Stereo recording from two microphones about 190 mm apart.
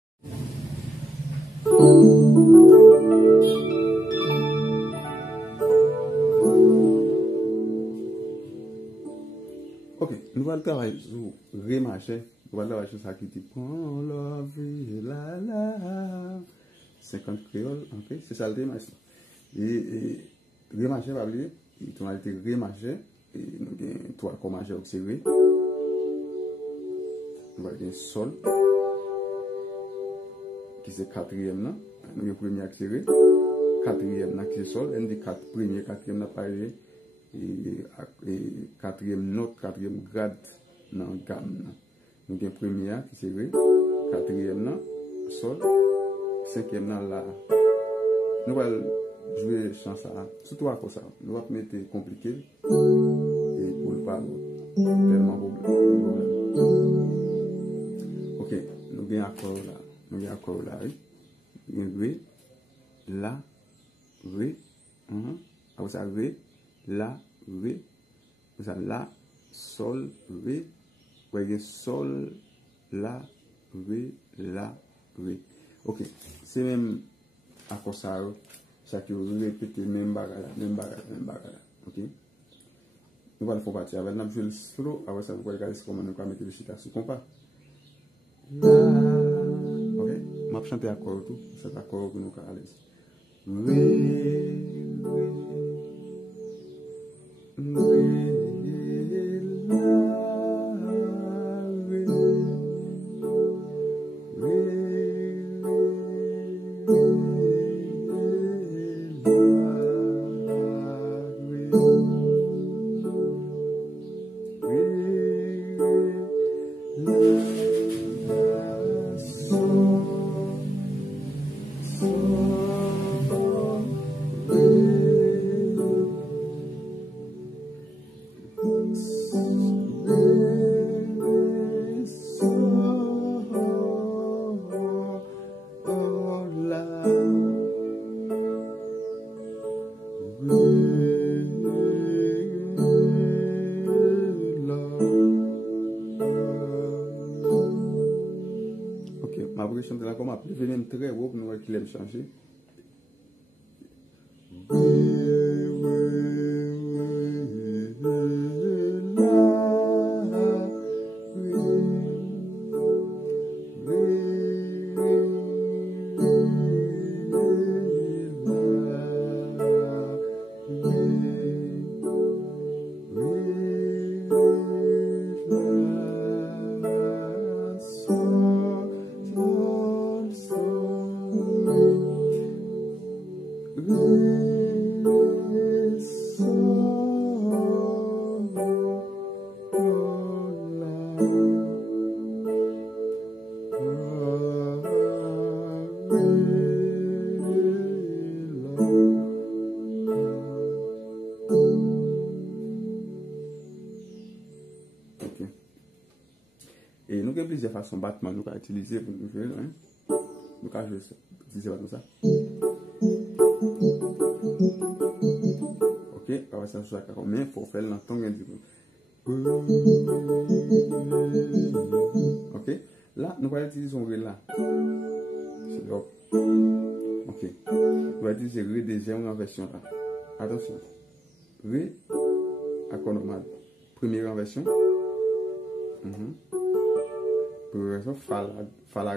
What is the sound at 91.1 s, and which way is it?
Speech, 15° left (ahead or behind).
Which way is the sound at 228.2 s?
10° left (ahead or behind).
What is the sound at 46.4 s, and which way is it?
Speech, 10° left (ahead or behind).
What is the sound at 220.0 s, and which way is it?
Music, centre (ahead or behind).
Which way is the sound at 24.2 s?
15° left (ahead or behind).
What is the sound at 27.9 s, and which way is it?
Speech, 10° left (ahead or behind).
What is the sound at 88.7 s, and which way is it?
Music, 10° left (ahead or behind).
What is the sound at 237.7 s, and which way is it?
Speech, centre (ahead or behind).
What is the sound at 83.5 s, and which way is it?
Speech, 15° left (ahead or behind).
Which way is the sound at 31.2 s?
10° left (ahead or behind).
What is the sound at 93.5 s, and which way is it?
Speech, 10° left (ahead or behind).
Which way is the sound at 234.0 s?
Centre (ahead or behind).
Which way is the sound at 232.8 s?
Centre (ahead or behind).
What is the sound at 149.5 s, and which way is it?
Speech, 15° left (ahead or behind).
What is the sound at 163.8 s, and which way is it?
Music, 10° left (ahead or behind).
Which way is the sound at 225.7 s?
10° left (ahead or behind).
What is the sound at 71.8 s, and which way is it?
Speech, 20° left (ahead or behind).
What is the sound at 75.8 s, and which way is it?
Speech, 15° left (ahead or behind).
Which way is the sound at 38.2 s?
10° left (ahead or behind).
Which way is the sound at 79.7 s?
20° left (ahead or behind).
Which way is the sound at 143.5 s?
10° left (ahead or behind).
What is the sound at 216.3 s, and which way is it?
Music, 10° left (ahead or behind).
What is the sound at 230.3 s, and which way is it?
Speech, 10° left (ahead or behind).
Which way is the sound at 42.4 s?
10° left (ahead or behind).